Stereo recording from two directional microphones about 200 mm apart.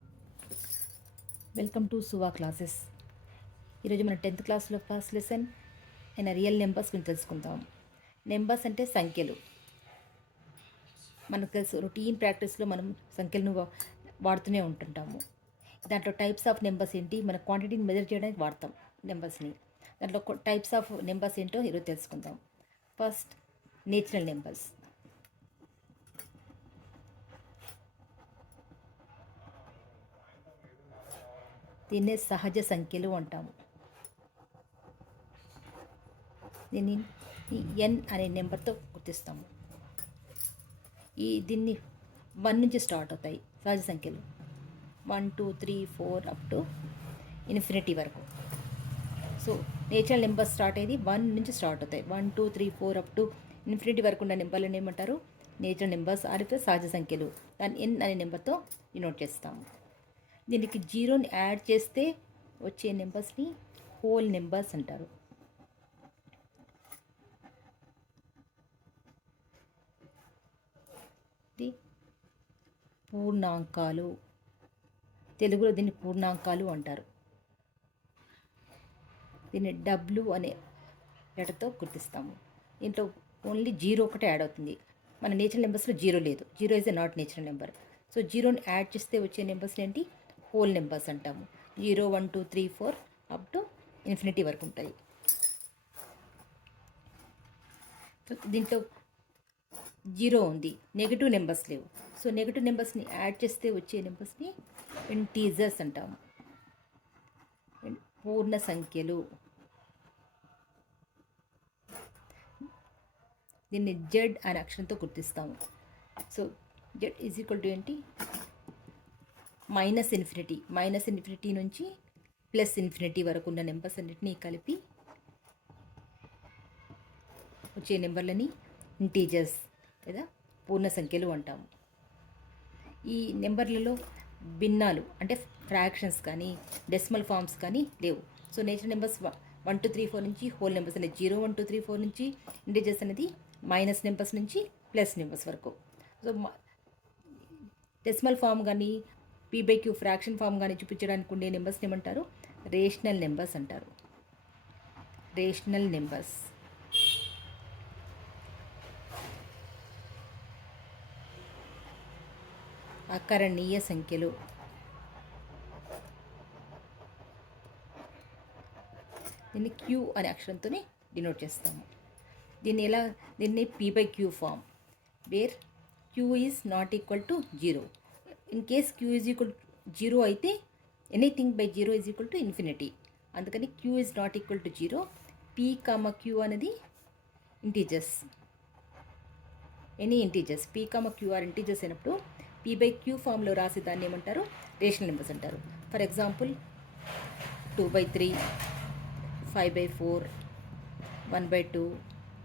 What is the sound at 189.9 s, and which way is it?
A woman's voice, 40° left (ahead or behind).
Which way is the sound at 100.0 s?
40° left (ahead or behind).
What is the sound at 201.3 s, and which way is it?
A woman's voice, 45° left (ahead or behind).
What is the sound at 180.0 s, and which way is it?
A woman's voice, 45° left (ahead or behind).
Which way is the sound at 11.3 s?
35° left (ahead or behind).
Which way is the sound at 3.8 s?
35° left (ahead or behind).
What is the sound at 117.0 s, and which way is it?
Speech, 40° left (ahead or behind).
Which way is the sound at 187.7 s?
40° left (ahead or behind).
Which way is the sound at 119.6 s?
40° left (ahead or behind).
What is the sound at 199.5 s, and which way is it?
A woman's voice, 45° left (ahead or behind).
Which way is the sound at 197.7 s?
45° left (ahead or behind).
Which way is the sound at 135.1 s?
45° left (ahead or behind).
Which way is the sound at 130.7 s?
40° left (ahead or behind).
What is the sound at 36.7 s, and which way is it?
A woman's voice, 35° left (ahead or behind).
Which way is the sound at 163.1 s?
45° left (ahead or behind).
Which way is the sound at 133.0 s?
40° left (ahead or behind).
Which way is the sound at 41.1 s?
35° left (ahead or behind).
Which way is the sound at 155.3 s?
40° left (ahead or behind).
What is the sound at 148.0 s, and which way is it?
Speech, 40° left (ahead or behind).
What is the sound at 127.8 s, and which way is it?
A woman's voice, 45° left (ahead or behind).